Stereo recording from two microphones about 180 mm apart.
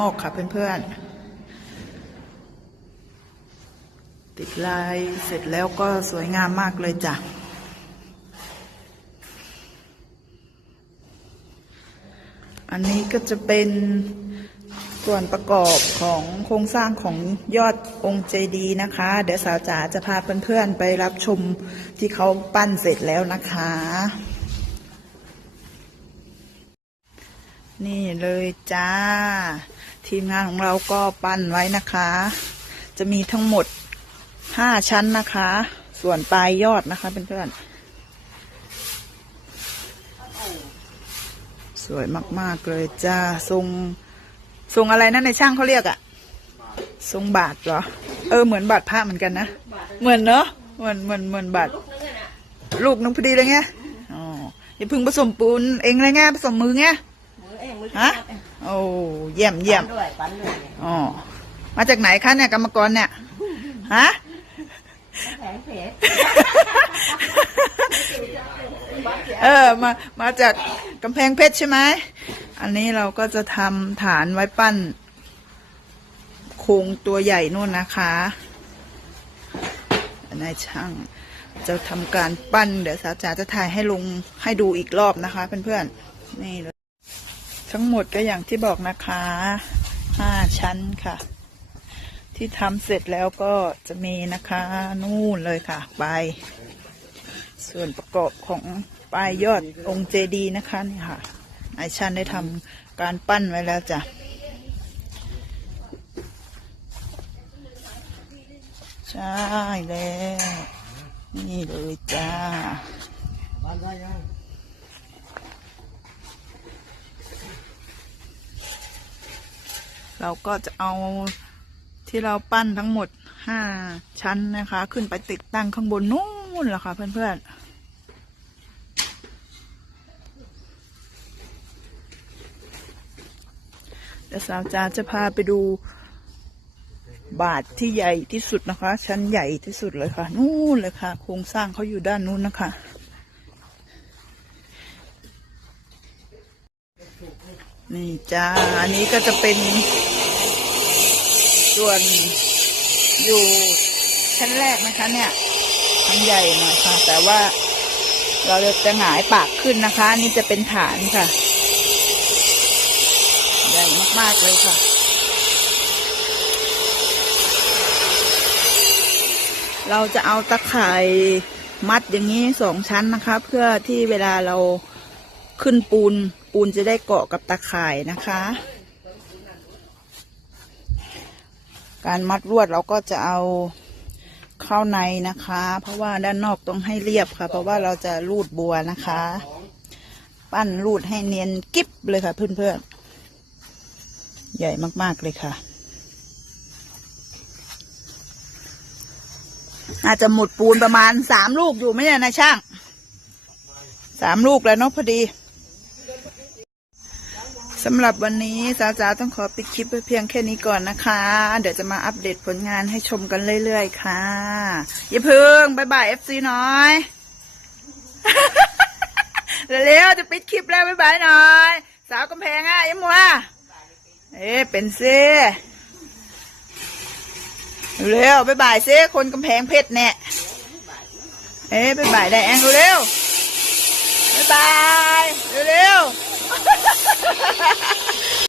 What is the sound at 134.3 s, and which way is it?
Speech, 10° right (ahead or behind).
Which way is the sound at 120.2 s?
Centre (ahead or behind).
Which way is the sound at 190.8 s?
Centre (ahead or behind).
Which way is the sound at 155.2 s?
45° right (ahead or behind).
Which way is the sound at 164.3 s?
25° right (ahead or behind).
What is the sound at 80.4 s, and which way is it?
Speech, centre (ahead or behind).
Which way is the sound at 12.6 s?
5° right (ahead or behind).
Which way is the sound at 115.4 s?
20° right (ahead or behind).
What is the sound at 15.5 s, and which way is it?
Speech, 10° left (ahead or behind).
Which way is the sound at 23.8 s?
15° right (ahead or behind).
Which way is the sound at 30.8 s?
Centre (ahead or behind).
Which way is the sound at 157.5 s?
45° right (ahead or behind).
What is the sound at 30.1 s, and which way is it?
Speech, 10° right (ahead or behind).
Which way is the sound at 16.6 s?
10° right (ahead or behind).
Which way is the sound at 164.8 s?
30° right (ahead or behind).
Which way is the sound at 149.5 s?
40° right (ahead or behind).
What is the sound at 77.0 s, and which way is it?
Speech, 5° right (ahead or behind).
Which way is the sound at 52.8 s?
10° right (ahead or behind).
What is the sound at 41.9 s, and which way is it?
Speech, 10° right (ahead or behind).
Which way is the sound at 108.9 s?
Centre (ahead or behind).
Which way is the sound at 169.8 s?
Centre (ahead or behind).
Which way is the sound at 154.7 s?
50° right (ahead or behind).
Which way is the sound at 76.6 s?
15° right (ahead or behind).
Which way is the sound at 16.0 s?
Centre (ahead or behind).